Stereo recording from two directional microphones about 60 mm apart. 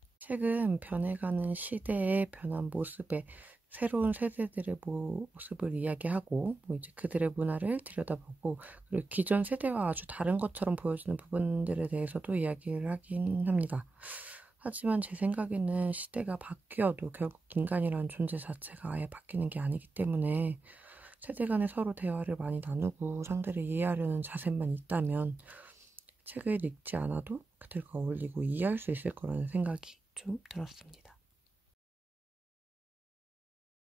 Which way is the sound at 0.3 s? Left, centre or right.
Right.